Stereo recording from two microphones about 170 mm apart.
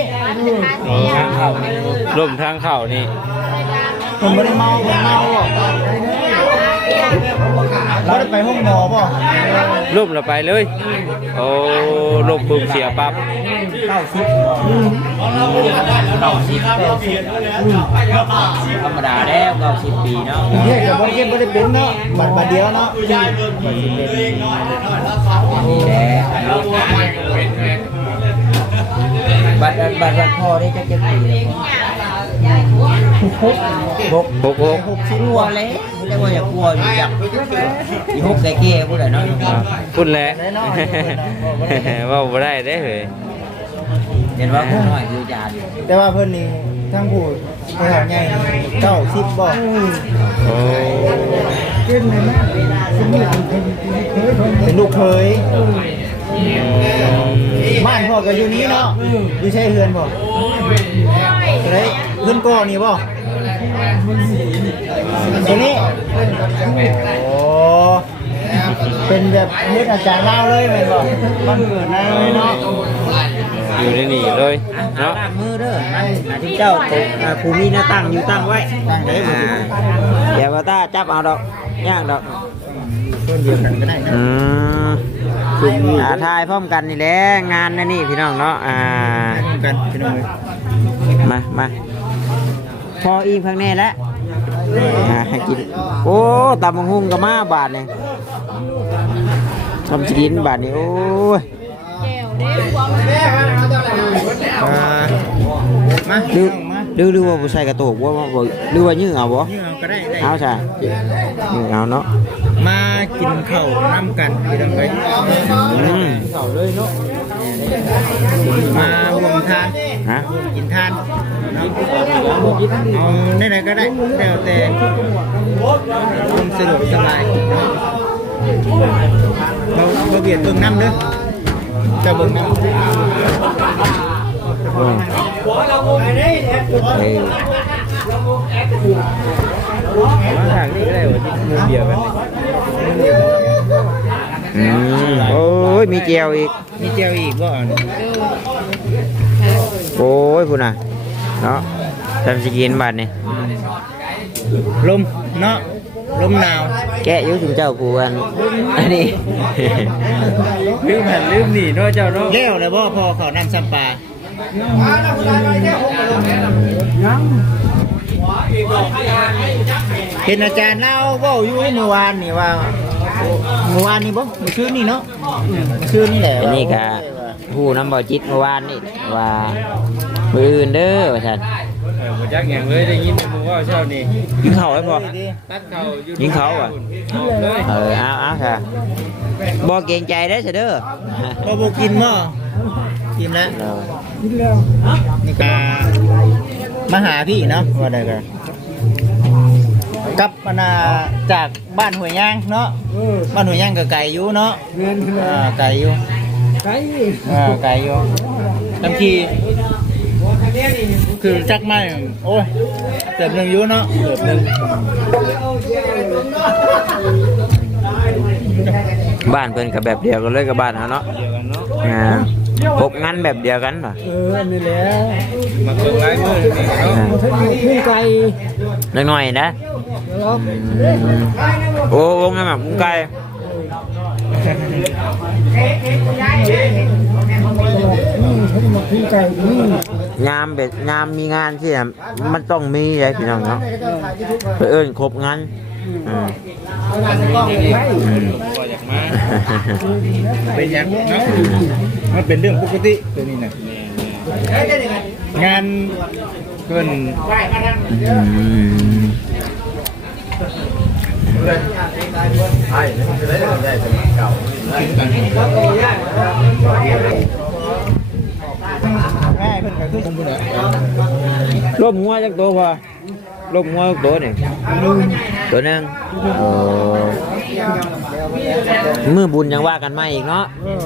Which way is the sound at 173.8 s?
30° right (ahead or behind).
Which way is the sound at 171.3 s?
40° right (ahead or behind).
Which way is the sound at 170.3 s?
55° right (ahead or behind).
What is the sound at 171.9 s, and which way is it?
Speech, 15° right (ahead or behind).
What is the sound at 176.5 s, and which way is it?
Speech, 35° left (ahead or behind).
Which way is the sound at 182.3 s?
85° right.